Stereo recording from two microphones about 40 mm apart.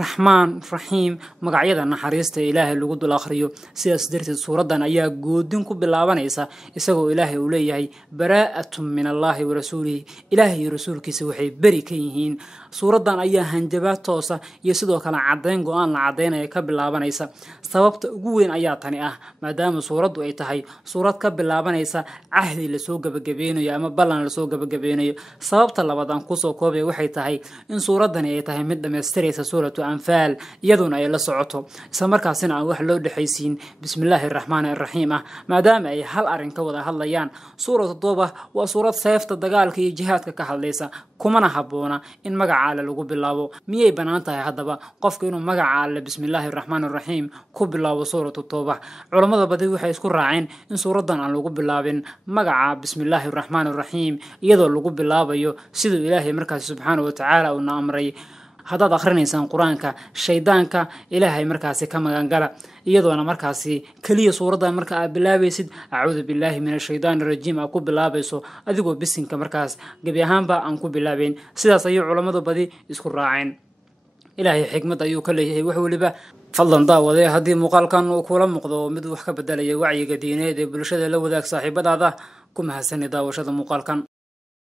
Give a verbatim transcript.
الرحمن الرحيم magacyada naxariista Ilaahay lagu dul akhriyo sidaas darteed suuradan ayaa goodin ku bilaabanaysa isagoo Ilaahay uu leeyahay baraa'atun min Allahi wa rasuulihi Ilaahay rasuulkiisa waxay bari ka yihiin suuradan ayaa hanjabaad toosa iyo sidoo kale cadeyn go'aan la cadeynaya ka bilaabanaysa sababta ugu weyn ayaa tani ah maadaama suuradu ay tahay suurad ka bilaabanaysa ahdi la soo gabagabeynayo ama ballan la soo gabagabeynayo sababta labaad ku soo koobay waxay tahay in suuradan ay tahay mid dhameystiraysa suuratu anfaal iyaduna ay la socoto isla markaasina aan wax loo dhaxaysiin bismillaahir rahmaanir rahiim ah maadaama ay hal arin ka wada hadlayaan suuratu tooba waa suurad sayfta dagaalka iyo jihaadka ka hadlaysa kumana haboona in magaca lagu bilaabo miyay banaan tahay hadaba qofka inuu magaca alla bismillaahir rahmaanir rahiim ku bilaabo suuratu tooba culimada badi waxay isku raaceen in suuradan aan lagu bilaabin magaca bismillaahir rahmaanir rahiim iyadoo lagu bilaabayo sidoo Ilaahay markaas subhanahu wa ta'ala uu amray hadaad akhrinaysan quraanka shaydaanka Ilaahay markaas ka magan gala iyadoona markaas kaliya suuradan marka aad bilaabaysid a'uudu billahi minash shaytaanir rajiim ku bilaabayso adigoo bisinka markaas gabi ahaanba aan ku bilaabeen sidaas ay culimadu badi isku raaceen Ilaahay xikmad ayuu ka leeyahay wax waliba fadlan daawaday hadii muuqaalkan uu kula muuqdo mid wax ka beddelaya wacyiga diineed ee bulshada la wadaag saaxiibadaada ku mahadsanid daawashada muuqaalkan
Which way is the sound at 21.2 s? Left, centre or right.
Centre.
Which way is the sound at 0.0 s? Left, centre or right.
Centre.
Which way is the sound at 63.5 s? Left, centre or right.
Centre.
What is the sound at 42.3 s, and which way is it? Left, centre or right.
Speech, centre.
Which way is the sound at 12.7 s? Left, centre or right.
Centre.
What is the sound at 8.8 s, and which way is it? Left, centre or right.
Speech, centre.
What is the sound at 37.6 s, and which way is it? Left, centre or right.
Speech, centre.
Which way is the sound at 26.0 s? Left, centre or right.
Centre.